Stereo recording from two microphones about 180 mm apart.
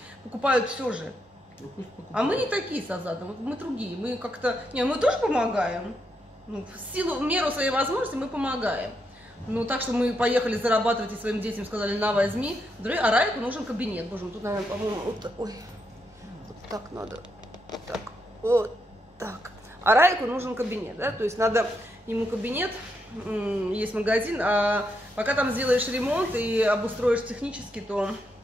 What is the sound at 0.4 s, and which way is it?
A man's voice, 5° right (ahead or behind).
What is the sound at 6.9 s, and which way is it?
A man's voice, 10° right (ahead or behind).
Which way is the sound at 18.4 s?
15° right (ahead or behind).